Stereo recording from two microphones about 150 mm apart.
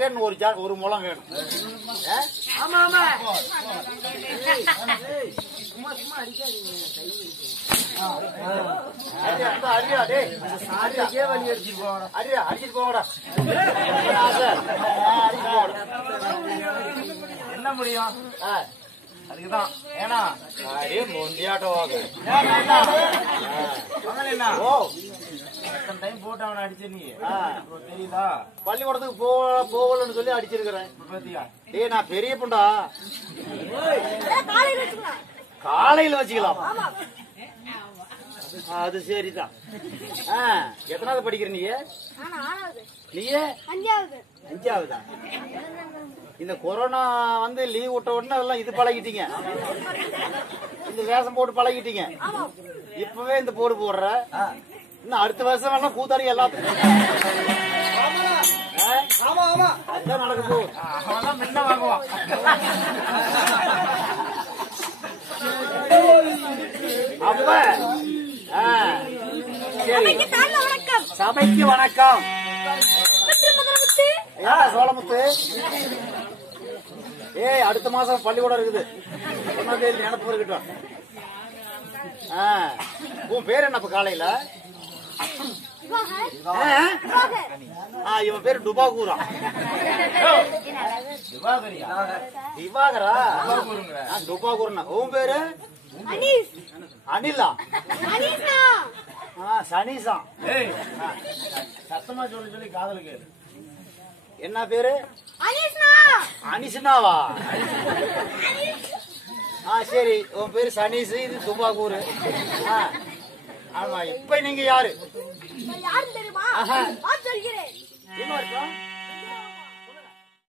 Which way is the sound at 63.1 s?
30° right (ahead or behind).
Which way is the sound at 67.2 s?
10° right (ahead or behind).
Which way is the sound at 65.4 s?
25° right (ahead or behind).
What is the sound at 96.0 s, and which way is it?
Speech, 35° left (ahead or behind).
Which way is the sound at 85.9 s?
10° left (ahead or behind).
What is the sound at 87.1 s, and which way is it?
Speech, 15° left (ahead or behind).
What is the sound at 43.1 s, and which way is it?
Speech, 10° right (ahead or behind).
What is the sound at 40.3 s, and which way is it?
Speech, 10° right (ahead or behind).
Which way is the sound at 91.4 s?
10° left (ahead or behind).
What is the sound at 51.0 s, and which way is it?
Speech, 10° right (ahead or behind).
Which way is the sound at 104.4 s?
5° left (ahead or behind).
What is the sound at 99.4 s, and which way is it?
Speech, 10° left (ahead or behind).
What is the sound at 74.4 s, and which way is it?
Speech, 15° right (ahead or behind).